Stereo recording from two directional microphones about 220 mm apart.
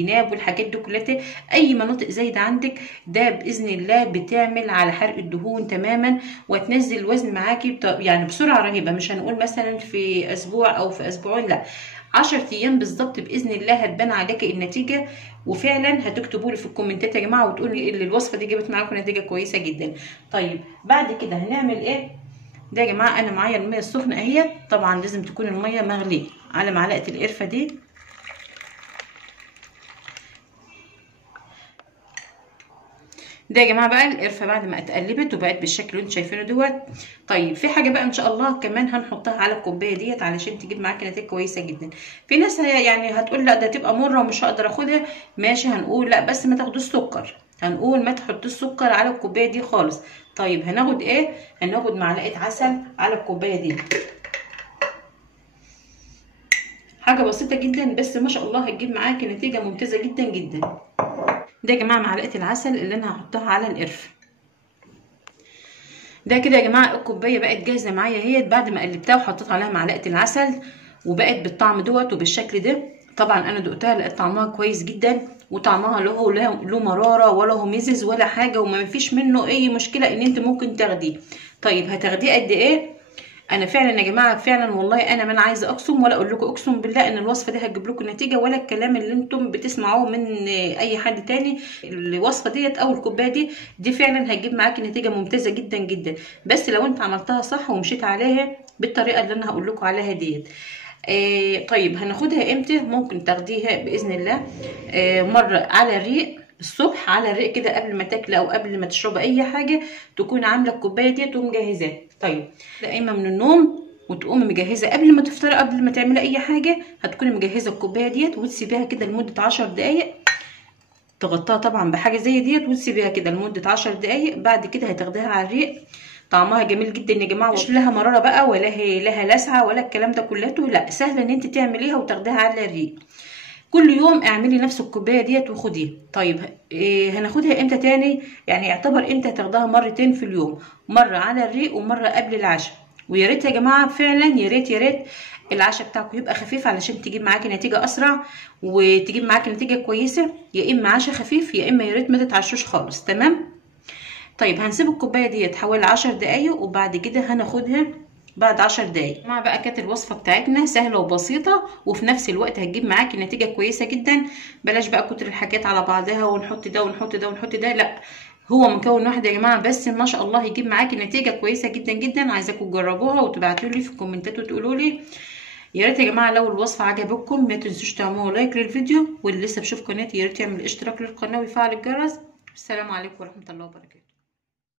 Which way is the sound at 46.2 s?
45° right (ahead or behind).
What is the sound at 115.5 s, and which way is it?
Speech, 45° right (ahead or behind).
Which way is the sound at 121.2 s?
40° right (ahead or behind).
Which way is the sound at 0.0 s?
45° right (ahead or behind).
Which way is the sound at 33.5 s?
50° right (ahead or behind).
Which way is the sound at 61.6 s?
45° right (ahead or behind).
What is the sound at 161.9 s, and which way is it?
A woman's voice, 50° right (ahead or behind).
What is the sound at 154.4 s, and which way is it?
Speech, 50° right (ahead or behind).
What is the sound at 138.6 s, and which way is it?
Speech, 45° right (ahead or behind).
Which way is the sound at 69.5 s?
45° right (ahead or behind).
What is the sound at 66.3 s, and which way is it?
Speech, 50° right (ahead or behind).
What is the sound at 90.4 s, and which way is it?
Speech, 45° right (ahead or behind).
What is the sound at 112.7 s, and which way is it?
Speech, 50° right (ahead or behind).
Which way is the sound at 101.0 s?
45° right (ahead or behind).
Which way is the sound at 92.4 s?
45° right (ahead or behind).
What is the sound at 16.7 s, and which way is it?
Speech, 45° right (ahead or behind).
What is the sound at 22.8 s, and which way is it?
Speech, 45° right (ahead or behind).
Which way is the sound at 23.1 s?
45° right (ahead or behind).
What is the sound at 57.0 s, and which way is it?
A woman's voice, 50° right (ahead or behind).